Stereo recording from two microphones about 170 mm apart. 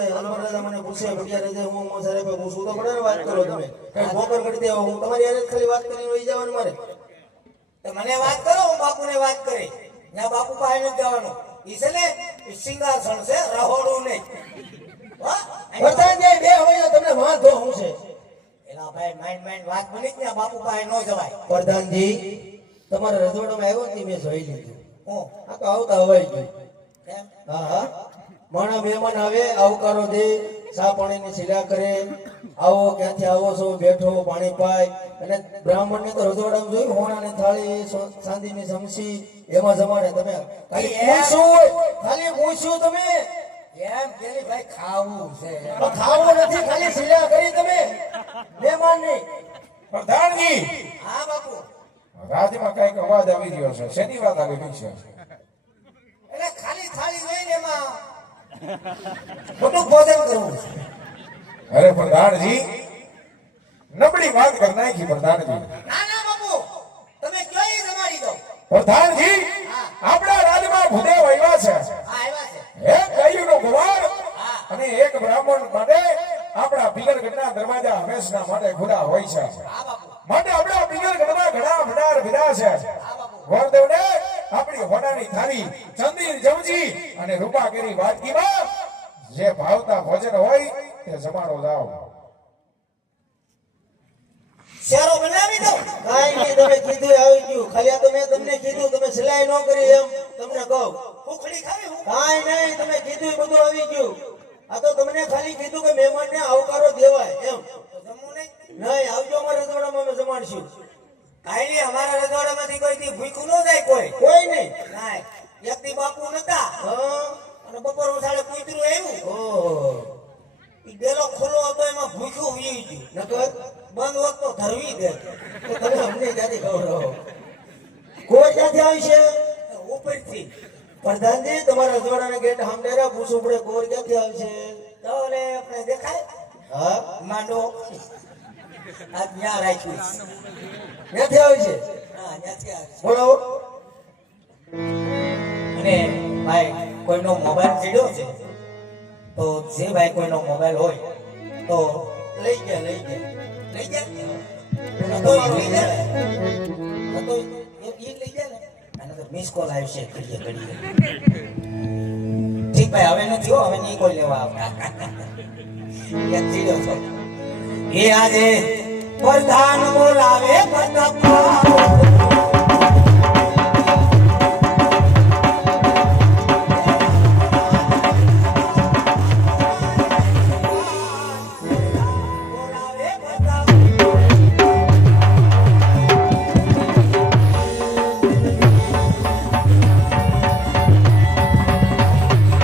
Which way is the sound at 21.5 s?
35° left (ahead or behind).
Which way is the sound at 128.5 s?
40° left (ahead or behind).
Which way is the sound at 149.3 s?
40° left (ahead or behind).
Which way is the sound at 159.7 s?
40° left (ahead or behind).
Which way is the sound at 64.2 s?
25° left (ahead or behind).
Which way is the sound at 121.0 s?
40° left (ahead or behind).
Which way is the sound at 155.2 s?
40° left (ahead or behind).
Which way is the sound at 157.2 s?
40° left (ahead or behind).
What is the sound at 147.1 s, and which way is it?
A man's voice, 35° left (ahead or behind).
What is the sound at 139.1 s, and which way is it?
A man's voice, 35° left (ahead or behind).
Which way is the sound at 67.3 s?
30° left (ahead or behind).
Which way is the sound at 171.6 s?
10° right (ahead or behind).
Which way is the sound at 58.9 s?
25° right (ahead or behind).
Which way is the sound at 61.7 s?
25° left (ahead or behind).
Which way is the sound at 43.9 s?
30° left (ahead or behind).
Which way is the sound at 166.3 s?
40° left (ahead or behind).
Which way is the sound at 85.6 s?
25° left (ahead or behind).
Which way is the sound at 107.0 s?
40° left (ahead or behind).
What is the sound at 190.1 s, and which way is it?
Music, 10° right (ahead or behind).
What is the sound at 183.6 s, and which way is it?
Music, 10° right (ahead or behind).